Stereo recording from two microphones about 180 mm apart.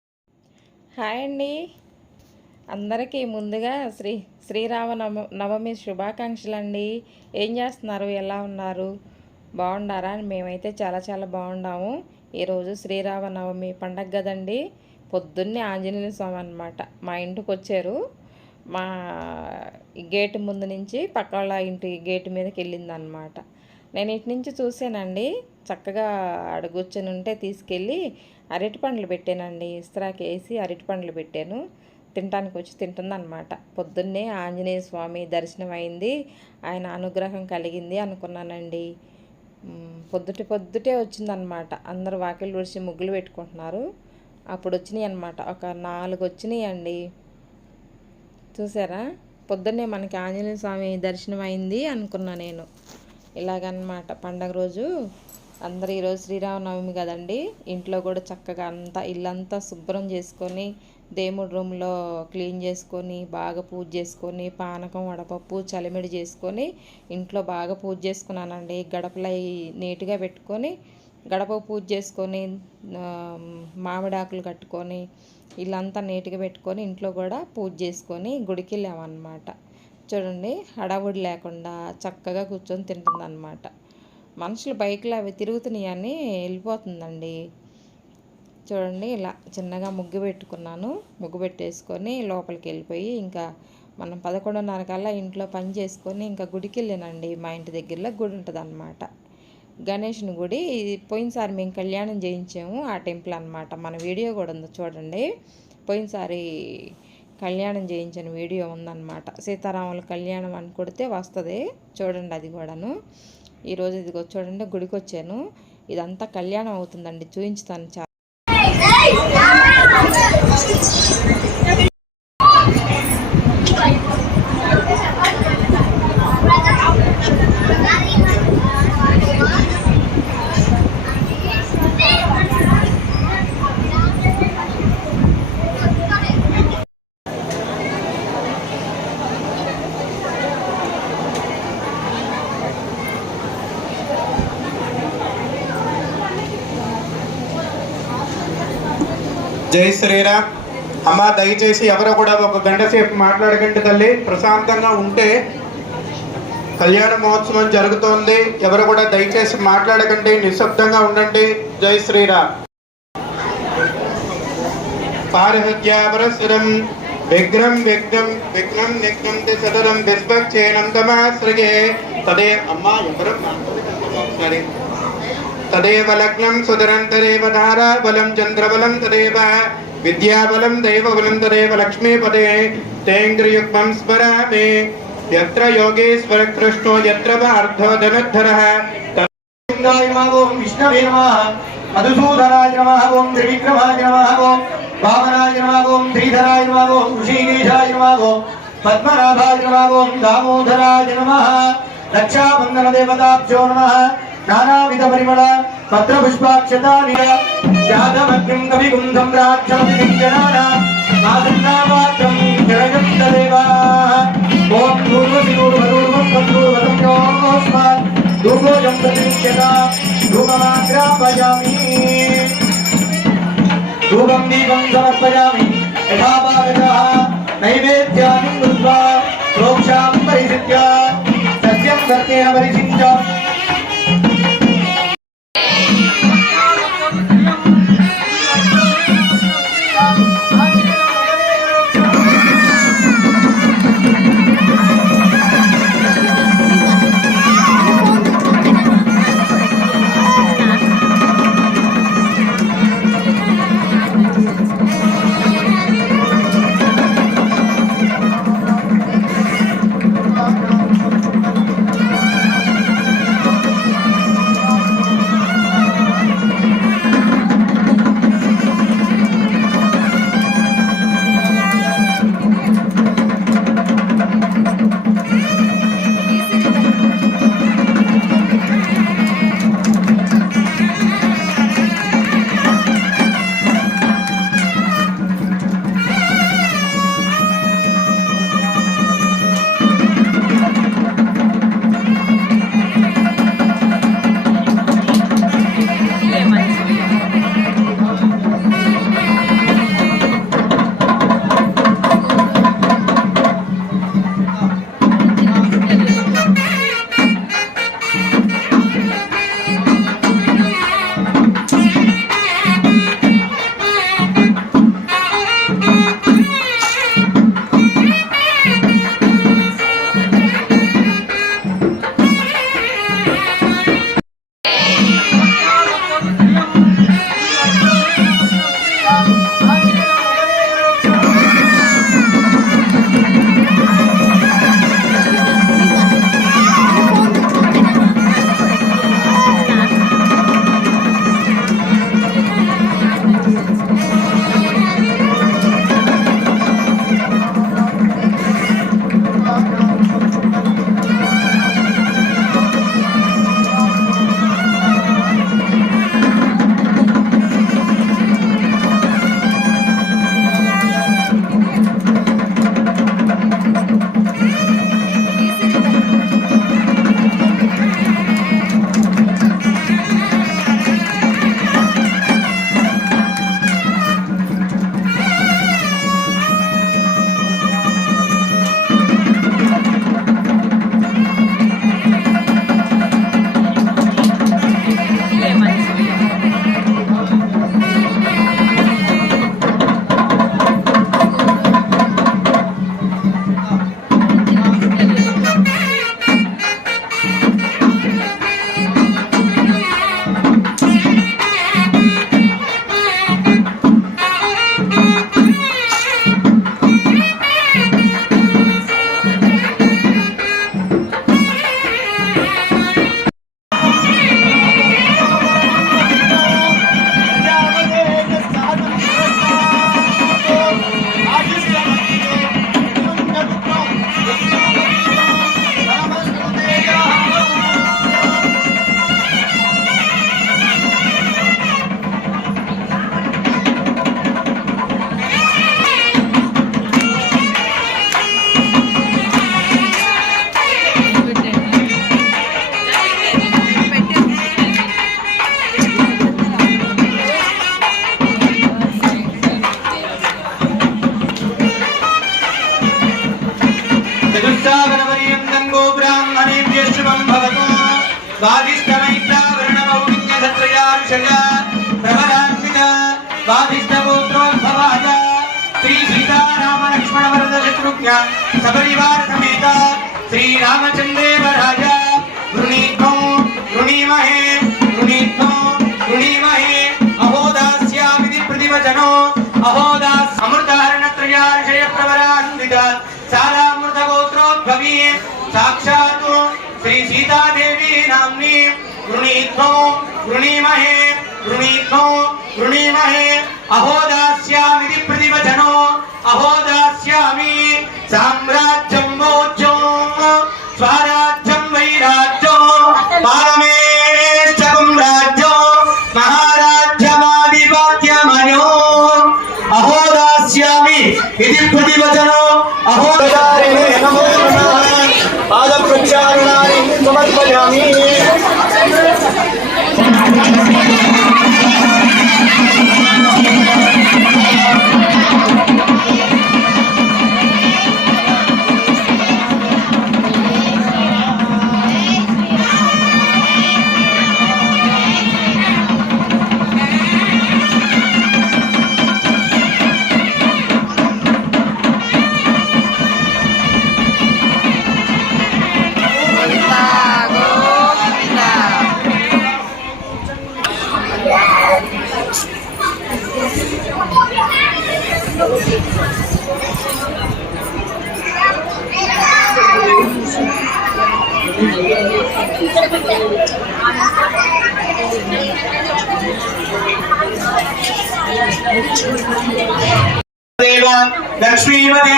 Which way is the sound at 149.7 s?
45° right (ahead or behind).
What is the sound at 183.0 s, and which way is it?
Speech, 45° left (ahead or behind).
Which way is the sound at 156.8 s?
20° left (ahead or behind).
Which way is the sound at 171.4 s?
30° left (ahead or behind).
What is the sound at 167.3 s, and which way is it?
Speech, 20° left (ahead or behind).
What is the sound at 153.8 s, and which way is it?
A woman's voice, 45° left (ahead or behind).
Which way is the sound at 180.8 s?
30° left (ahead or behind).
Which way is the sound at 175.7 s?
25° left (ahead or behind).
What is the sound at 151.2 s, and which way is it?
Speech, 15° left (ahead or behind).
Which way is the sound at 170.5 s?
15° left (ahead or behind).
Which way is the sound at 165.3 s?
25° left (ahead or behind).